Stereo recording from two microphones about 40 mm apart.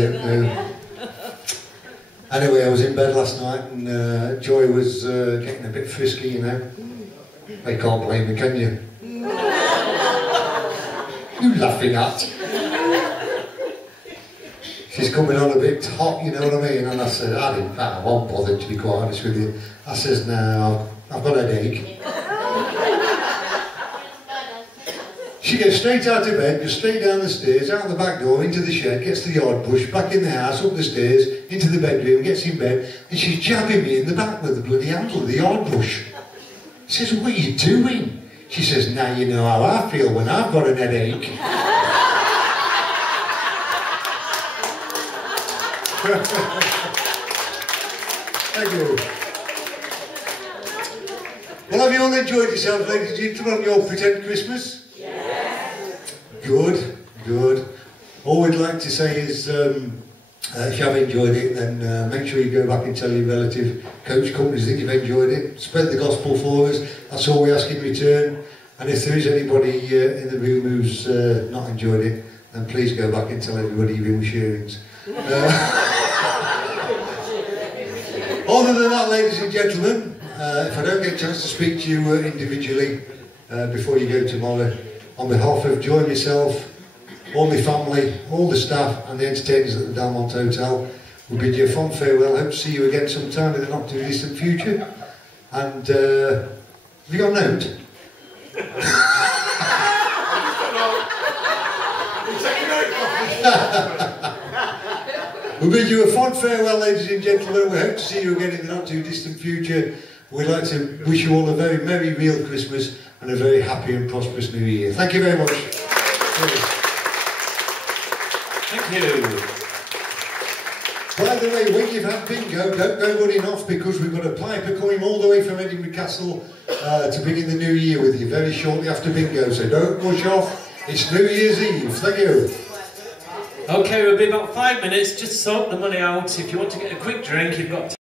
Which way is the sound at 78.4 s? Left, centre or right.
Centre.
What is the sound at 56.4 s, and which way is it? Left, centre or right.
A man's voice, centre.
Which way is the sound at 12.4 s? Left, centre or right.
Right.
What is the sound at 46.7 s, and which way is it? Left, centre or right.
Speech, centre.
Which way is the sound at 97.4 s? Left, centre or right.
Centre.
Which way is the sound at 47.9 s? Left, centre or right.
Centre.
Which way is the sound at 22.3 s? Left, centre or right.
Right.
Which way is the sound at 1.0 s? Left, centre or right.
Centre.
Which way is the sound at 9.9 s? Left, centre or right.
Right.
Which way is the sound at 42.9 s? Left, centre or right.
Right.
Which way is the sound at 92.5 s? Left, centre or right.
Centre.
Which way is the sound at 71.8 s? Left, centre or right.
Centre.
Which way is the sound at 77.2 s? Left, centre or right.
Right.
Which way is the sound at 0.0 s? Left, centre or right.
Centre.